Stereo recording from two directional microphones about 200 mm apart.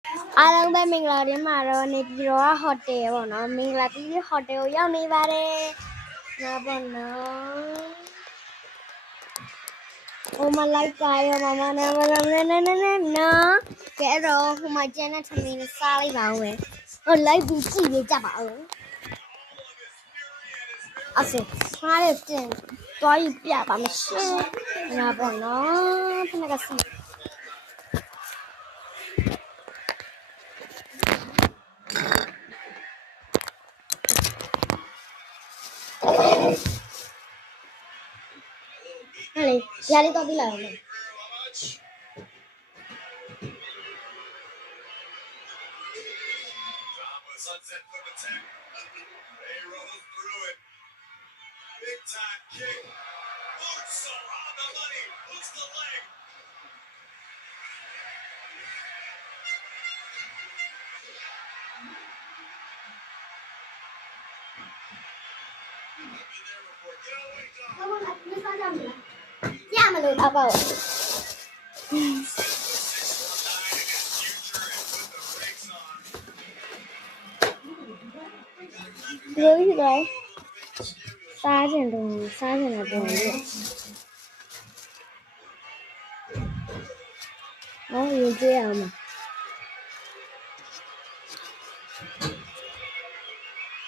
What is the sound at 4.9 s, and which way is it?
A child's voice, 5° right (ahead or behind).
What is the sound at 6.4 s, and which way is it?
Speech, 5° left (ahead or behind).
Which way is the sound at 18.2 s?
25° left (ahead or behind).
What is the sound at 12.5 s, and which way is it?
A child's voice, 5° right (ahead or behind).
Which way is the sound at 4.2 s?
Centre (ahead or behind).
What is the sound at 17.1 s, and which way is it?
Speech, centre (ahead or behind).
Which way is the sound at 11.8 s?
5° left (ahead or behind).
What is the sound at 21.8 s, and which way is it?
A child's voice, 10° right (ahead or behind).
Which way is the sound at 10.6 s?
15° right (ahead or behind).